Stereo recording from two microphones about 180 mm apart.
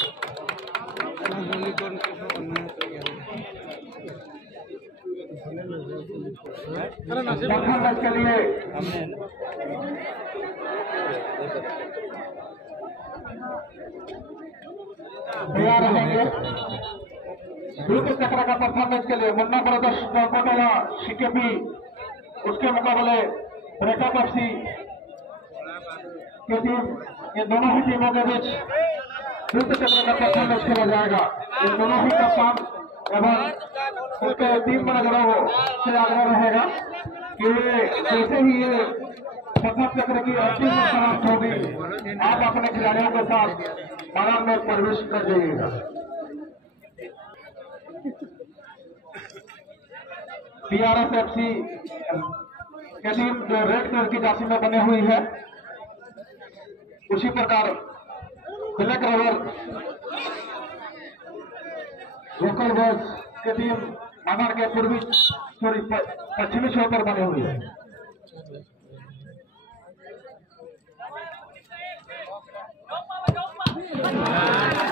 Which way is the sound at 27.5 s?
70° left (ahead or behind).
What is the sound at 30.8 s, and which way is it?
A man's voice, 80° left.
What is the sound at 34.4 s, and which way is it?
Speech, 85° left.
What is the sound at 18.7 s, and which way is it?
Speech, 75° left (ahead or behind).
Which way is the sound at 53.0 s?
70° left (ahead or behind).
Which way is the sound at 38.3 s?
70° left (ahead or behind).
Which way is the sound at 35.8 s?
65° left (ahead or behind).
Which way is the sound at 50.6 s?
80° left.